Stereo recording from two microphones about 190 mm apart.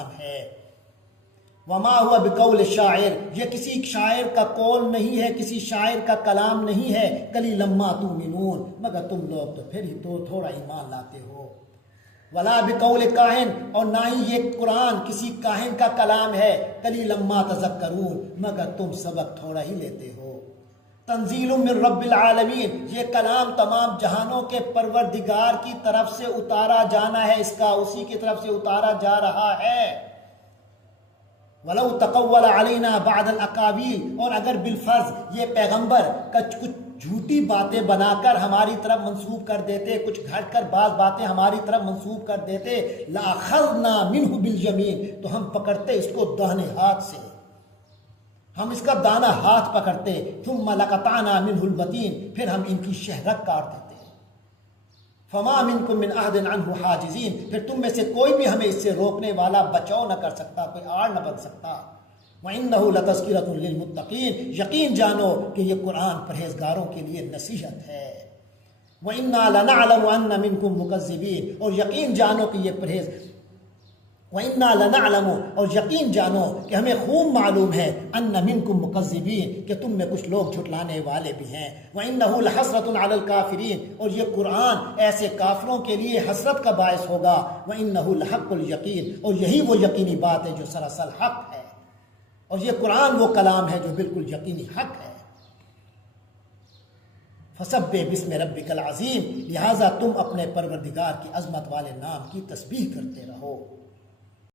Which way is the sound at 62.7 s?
35° left (ahead or behind).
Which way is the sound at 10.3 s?
35° left (ahead or behind).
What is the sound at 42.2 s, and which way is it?
A man's voice, 40° left (ahead or behind).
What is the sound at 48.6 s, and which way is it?
A man's voice, 40° left (ahead or behind).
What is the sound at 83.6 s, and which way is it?
A man's voice, 40° left (ahead or behind).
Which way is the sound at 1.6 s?
40° left (ahead or behind).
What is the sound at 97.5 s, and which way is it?
A man's voice, 40° left (ahead or behind).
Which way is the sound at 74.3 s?
40° left (ahead or behind).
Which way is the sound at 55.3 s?
35° left (ahead or behind).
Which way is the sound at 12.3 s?
35° left (ahead or behind).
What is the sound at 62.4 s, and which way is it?
Speech, 35° left (ahead or behind).